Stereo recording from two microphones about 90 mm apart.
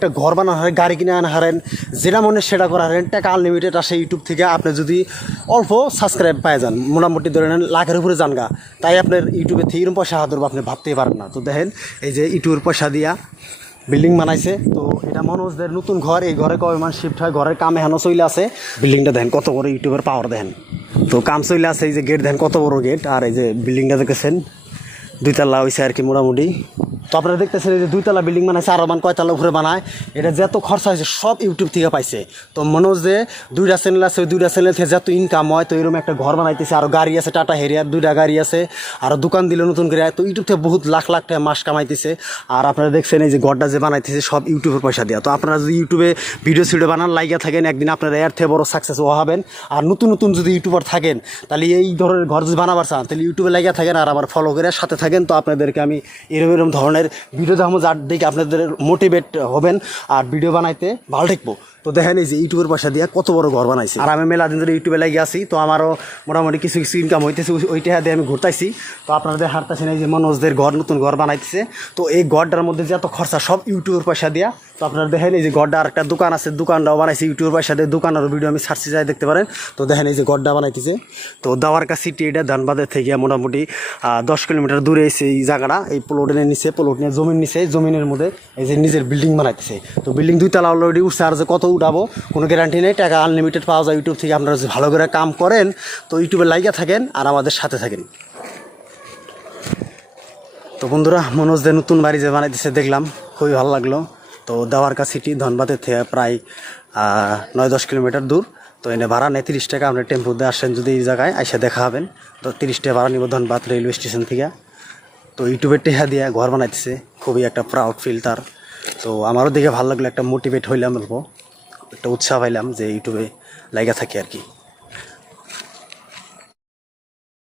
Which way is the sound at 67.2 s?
Centre (ahead or behind).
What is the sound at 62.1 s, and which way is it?
Speech, 45° left (ahead or behind).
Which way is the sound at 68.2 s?
20° left (ahead or behind).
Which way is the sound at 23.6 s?
15° left (ahead or behind).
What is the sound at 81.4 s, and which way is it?
A man's voice, 15° left (ahead or behind).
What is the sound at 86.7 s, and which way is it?
Speech, 50° left (ahead or behind).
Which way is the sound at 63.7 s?
45° left (ahead or behind).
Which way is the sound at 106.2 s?
15° left (ahead or behind).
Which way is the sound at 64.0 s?
20° left (ahead or behind).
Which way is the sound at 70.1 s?
10° left (ahead or behind).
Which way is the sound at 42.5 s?
Centre (ahead or behind).